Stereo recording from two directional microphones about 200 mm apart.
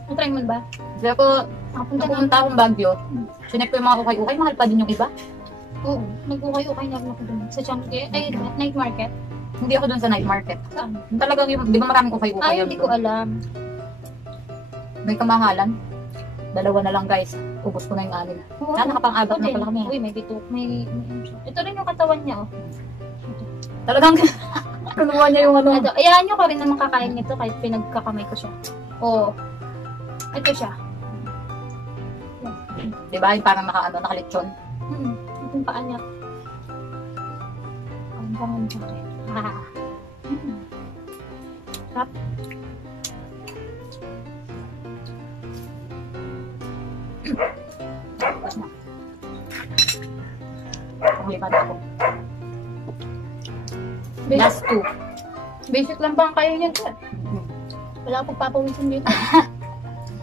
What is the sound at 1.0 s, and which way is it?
A woman's voice, 15° right (ahead or behind).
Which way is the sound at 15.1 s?
15° right (ahead or behind).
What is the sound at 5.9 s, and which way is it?
A woman's voice, 5° left (ahead or behind).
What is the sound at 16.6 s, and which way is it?
A woman's voice, 15° right (ahead or behind).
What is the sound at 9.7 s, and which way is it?
A woman's voice, 15° right (ahead or behind).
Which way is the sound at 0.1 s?
5° left (ahead or behind).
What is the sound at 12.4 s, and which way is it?
A woman's voice, 5° left (ahead or behind).